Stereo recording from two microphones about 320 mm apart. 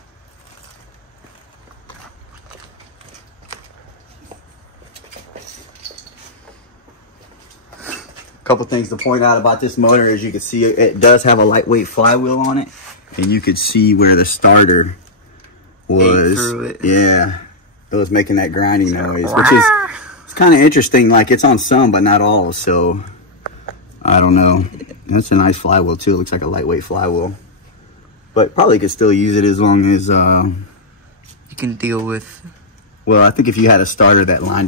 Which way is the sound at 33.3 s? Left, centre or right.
Left.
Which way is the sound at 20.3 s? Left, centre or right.
Left.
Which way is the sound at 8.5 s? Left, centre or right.
Centre.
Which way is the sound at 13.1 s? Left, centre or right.
Left.